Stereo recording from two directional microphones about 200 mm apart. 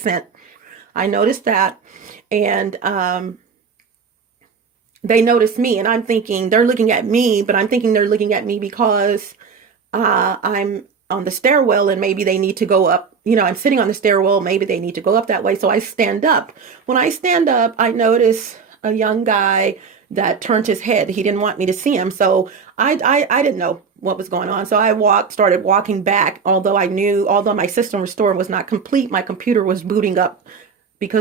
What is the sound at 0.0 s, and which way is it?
Speech, 45° right (ahead or behind).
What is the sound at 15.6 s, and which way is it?
Speech, 45° right (ahead or behind).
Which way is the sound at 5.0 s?
45° right (ahead or behind).